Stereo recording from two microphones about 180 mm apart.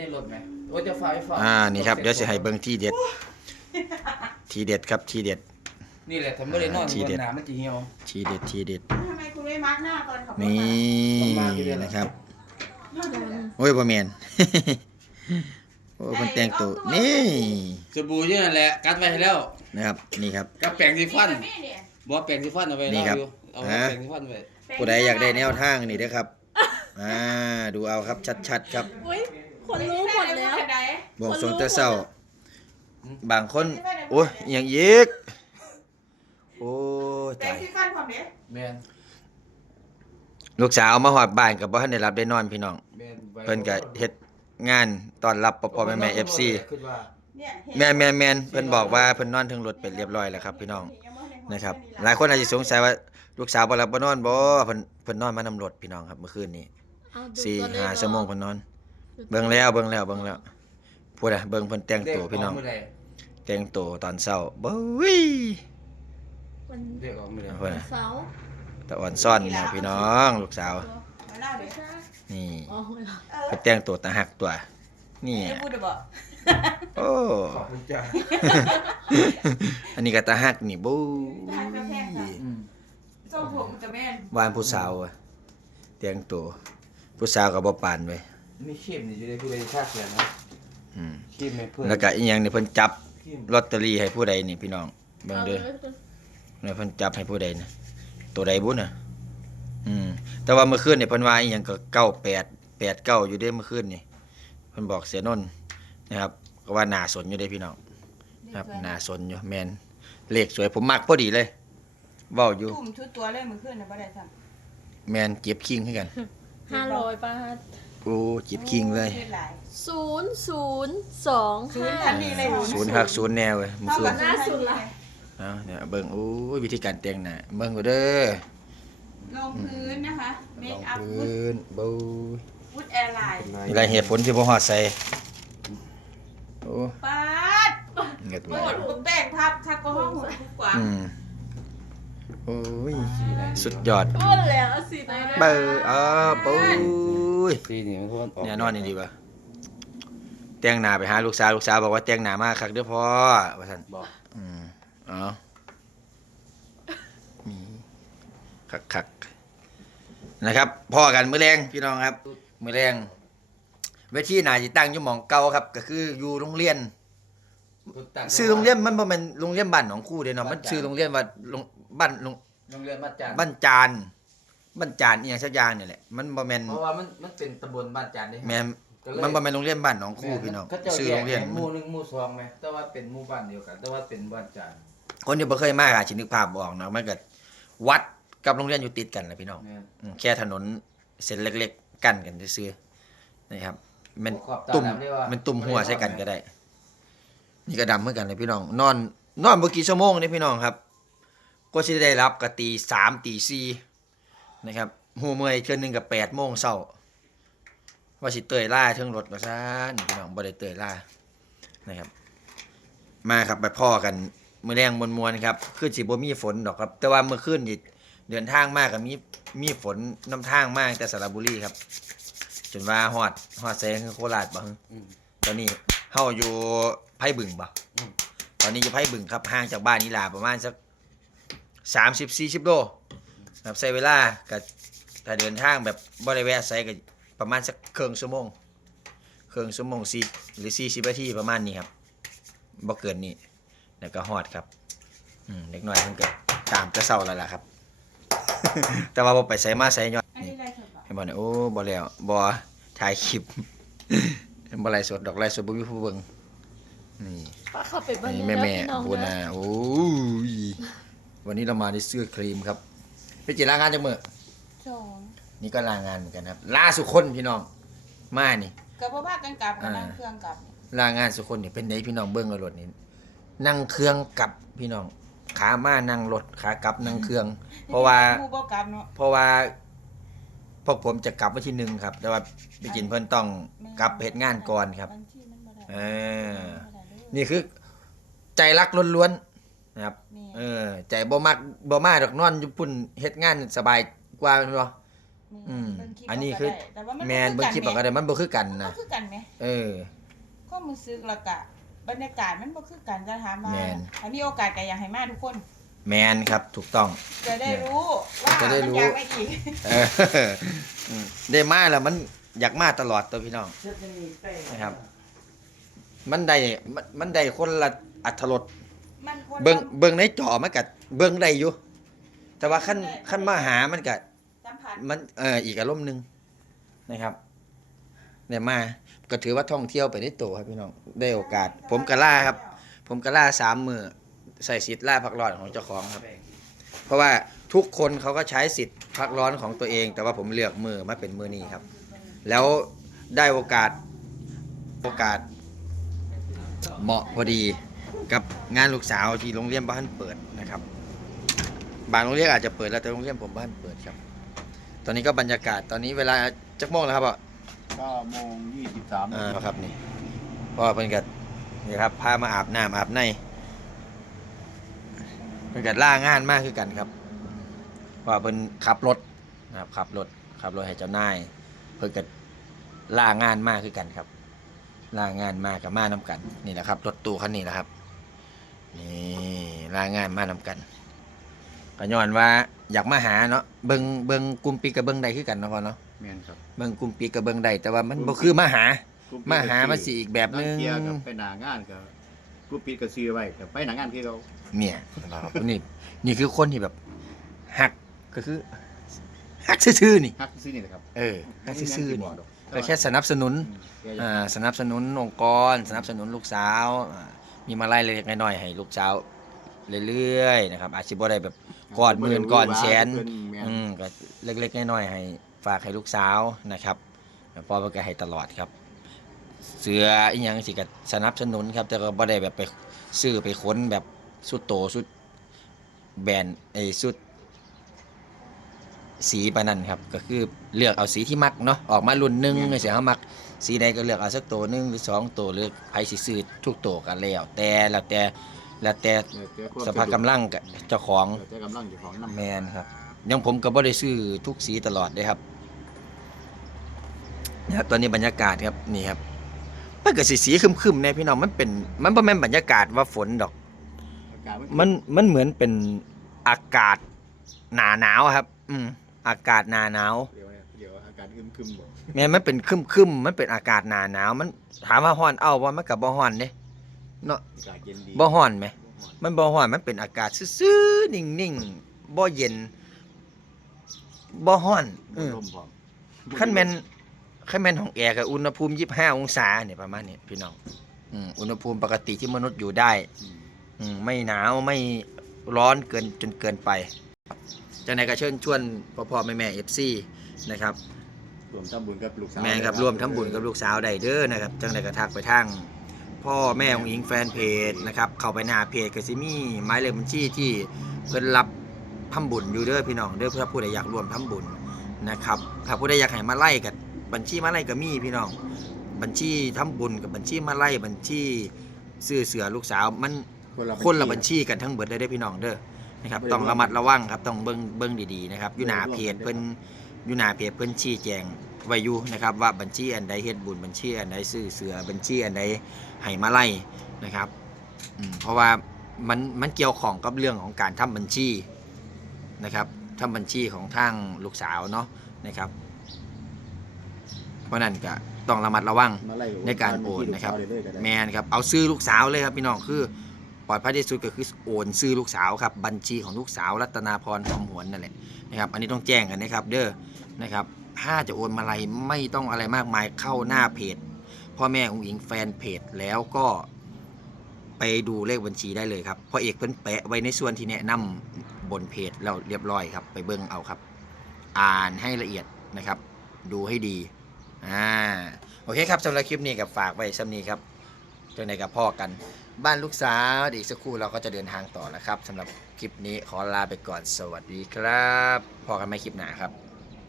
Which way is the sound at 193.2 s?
5° left (ahead or behind).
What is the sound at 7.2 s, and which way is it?
Speech, 75° left (ahead or behind).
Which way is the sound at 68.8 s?
5° left (ahead or behind).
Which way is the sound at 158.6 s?
5° left (ahead or behind).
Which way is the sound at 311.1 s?
10° right (ahead or behind).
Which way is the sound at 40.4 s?
5° left (ahead or behind).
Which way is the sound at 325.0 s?
Centre (ahead or behind).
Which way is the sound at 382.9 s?
15° right (ahead or behind).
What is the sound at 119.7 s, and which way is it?
A woman's voice, 25° right (ahead or behind).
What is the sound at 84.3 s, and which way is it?
Speech, 20° right (ahead or behind).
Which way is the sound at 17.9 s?
55° left (ahead or behind).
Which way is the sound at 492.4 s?
5° left (ahead or behind).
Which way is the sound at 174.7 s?
20° left (ahead or behind).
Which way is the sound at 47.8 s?
5° left (ahead or behind).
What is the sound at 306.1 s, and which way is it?
Speech, 15° right (ahead or behind).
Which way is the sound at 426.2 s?
30° right (ahead or behind).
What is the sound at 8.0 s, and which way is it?
Speech, centre (ahead or behind).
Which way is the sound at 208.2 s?
5° left (ahead or behind).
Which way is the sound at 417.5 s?
30° right (ahead or behind).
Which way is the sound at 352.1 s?
5° left (ahead or behind).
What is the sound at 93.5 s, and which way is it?
A man's voice, 5° left (ahead or behind).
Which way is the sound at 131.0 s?
20° right (ahead or behind).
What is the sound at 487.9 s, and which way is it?
A man's voice, 5° left (ahead or behind).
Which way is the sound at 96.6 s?
5° left (ahead or behind).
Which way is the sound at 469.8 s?
10° left (ahead or behind).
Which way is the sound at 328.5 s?
Centre (ahead or behind).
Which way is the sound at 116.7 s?
30° left (ahead or behind).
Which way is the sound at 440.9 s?
30° right (ahead or behind).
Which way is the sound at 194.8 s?
5° left (ahead or behind).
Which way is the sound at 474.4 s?
15° left (ahead or behind).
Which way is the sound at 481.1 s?
20° right (ahead or behind).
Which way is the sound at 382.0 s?
5° left (ahead or behind).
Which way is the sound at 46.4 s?
10° left (ahead or behind).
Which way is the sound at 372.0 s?
25° right (ahead or behind).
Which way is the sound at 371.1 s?
20° right (ahead or behind).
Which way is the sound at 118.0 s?
10° right (ahead or behind).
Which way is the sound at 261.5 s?
10° right (ahead or behind).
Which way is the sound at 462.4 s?
10° left (ahead or behind).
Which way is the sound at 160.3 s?
5° left (ahead or behind).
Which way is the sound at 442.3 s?
15° right (ahead or behind).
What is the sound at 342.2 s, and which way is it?
A man's voice, 10° left (ahead or behind).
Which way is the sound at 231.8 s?
5° left (ahead or behind).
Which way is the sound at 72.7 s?
60° right (ahead or behind).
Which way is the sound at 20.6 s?
55° left (ahead or behind).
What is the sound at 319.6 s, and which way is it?
A man's voice, 5° left (ahead or behind).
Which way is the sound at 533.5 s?
5° left (ahead or behind).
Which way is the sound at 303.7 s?
20° right (ahead or behind).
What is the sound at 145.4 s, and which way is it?
Speech, 10° left (ahead or behind).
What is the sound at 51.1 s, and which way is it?
A man's voice, 25° left (ahead or behind).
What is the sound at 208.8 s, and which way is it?
A man's voice, 10° left (ahead or behind).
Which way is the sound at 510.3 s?
5° left (ahead or behind).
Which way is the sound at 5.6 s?
65° left (ahead or behind).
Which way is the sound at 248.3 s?
20° left (ahead or behind).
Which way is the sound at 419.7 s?
30° right (ahead or behind).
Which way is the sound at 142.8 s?
15° left (ahead or behind).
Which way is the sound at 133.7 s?
10° right (ahead or behind).